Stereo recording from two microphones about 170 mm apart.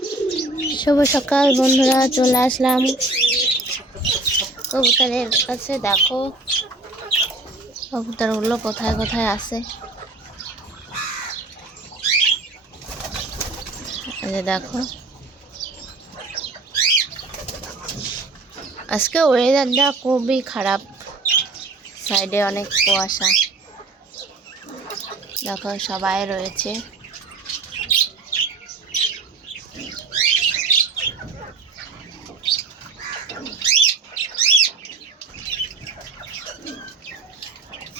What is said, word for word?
শুভ সকাল বন্ধুরা, চলে আসলাম কবুতরের কাছে। দেখো কবুতরগুলো কোথায় কোথায় আছে। এই যে দেখো, আজকে ওয়েদারটা খুবই খারাপ, সাইডে অনেক কুয়াশা। দেখো সবাই রয়েছে।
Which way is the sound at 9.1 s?
10° left (ahead or behind).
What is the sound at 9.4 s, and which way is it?
Speech, 25° left (ahead or behind).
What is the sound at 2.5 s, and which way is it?
Speech, centre (ahead or behind).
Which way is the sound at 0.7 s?
25° left (ahead or behind).